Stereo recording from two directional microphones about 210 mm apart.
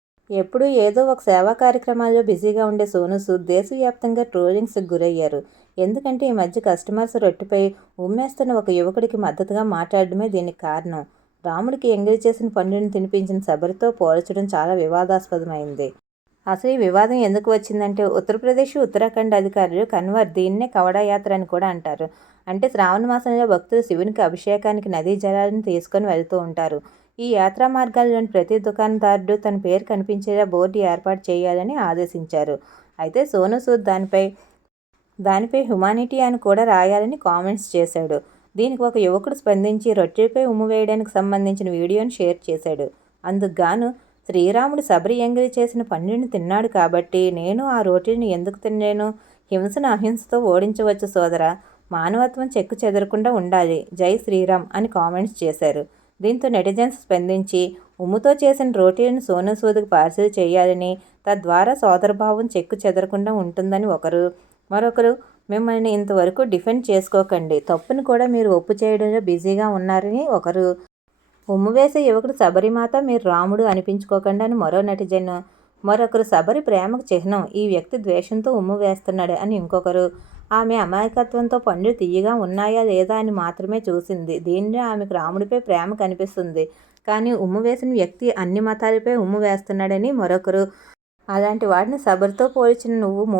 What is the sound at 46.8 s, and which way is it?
Speech, 25° right (ahead or behind).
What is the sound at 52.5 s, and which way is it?
A woman's voice, 20° right (ahead or behind).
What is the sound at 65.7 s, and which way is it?
Speech, 25° right (ahead or behind).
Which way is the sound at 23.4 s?
20° right (ahead or behind).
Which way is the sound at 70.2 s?
5° left (ahead or behind).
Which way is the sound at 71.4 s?
15° right (ahead or behind).